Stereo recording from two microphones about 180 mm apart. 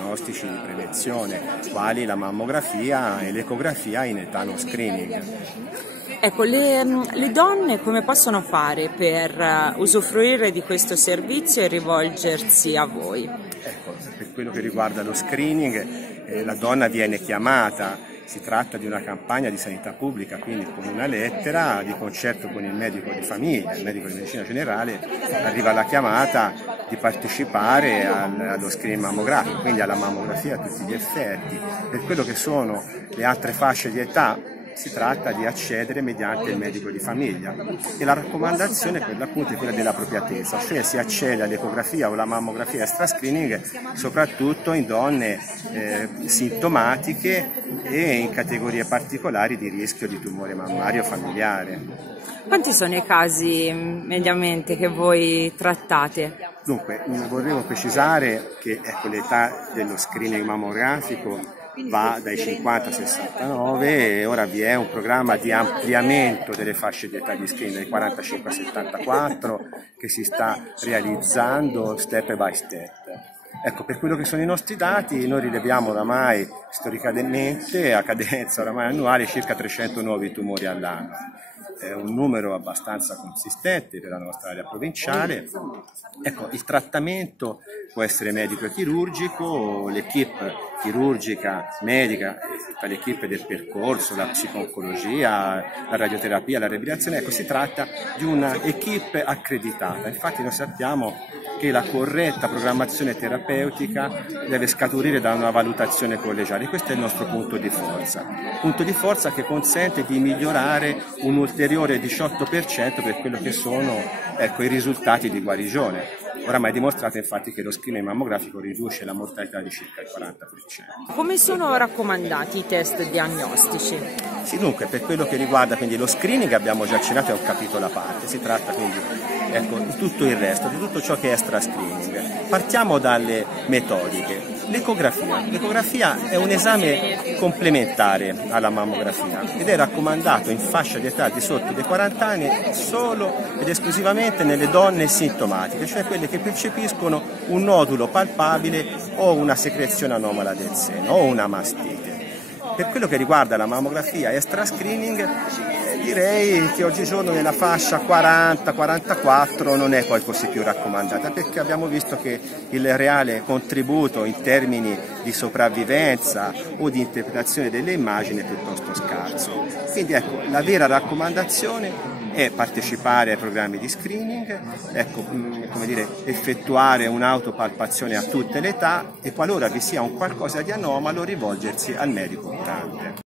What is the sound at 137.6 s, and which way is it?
A man's voice, centre (ahead or behind).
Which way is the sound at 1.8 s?
Centre (ahead or behind).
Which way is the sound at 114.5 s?
Centre (ahead or behind).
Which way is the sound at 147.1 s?
Centre (ahead or behind).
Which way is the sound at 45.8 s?
Centre (ahead or behind).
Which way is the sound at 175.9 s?
Centre (ahead or behind).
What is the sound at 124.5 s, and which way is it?
Speech, centre (ahead or behind).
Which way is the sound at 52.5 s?
10° left (ahead or behind).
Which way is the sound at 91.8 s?
Centre (ahead or behind).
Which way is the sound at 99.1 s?
Centre (ahead or behind).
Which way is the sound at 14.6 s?
Centre (ahead or behind).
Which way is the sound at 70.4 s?
5° right (ahead or behind).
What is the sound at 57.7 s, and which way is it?
A man's voice, 5° right (ahead or behind).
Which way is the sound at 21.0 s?
Centre (ahead or behind).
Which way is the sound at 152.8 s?
Centre (ahead or behind).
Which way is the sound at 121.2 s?
15° left (ahead or behind).